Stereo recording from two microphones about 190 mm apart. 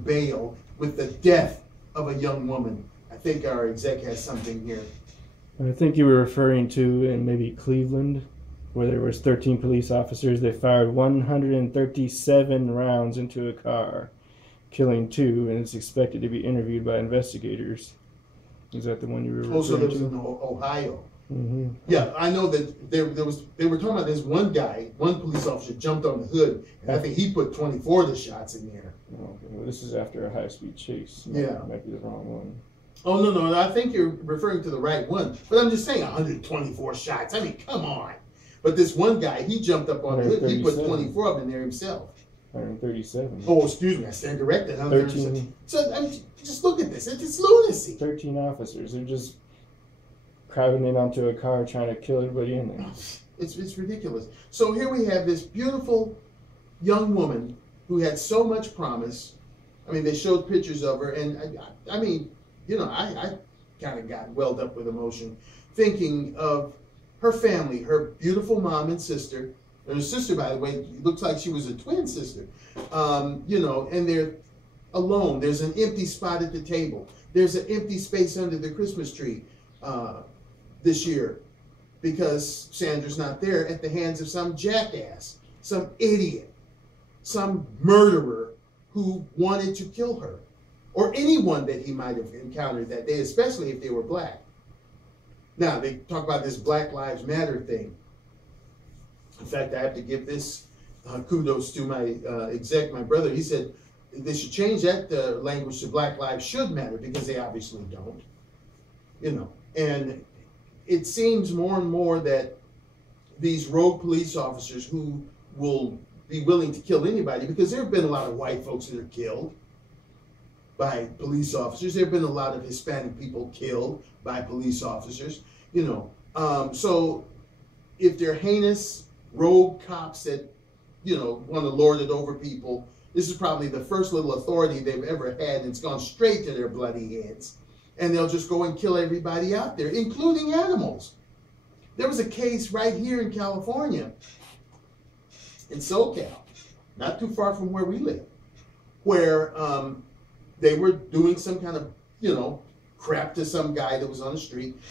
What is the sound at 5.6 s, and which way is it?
Speech, 30° left (ahead or behind).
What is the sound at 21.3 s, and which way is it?
Speech, 30° left (ahead or behind).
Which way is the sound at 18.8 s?
30° left (ahead or behind).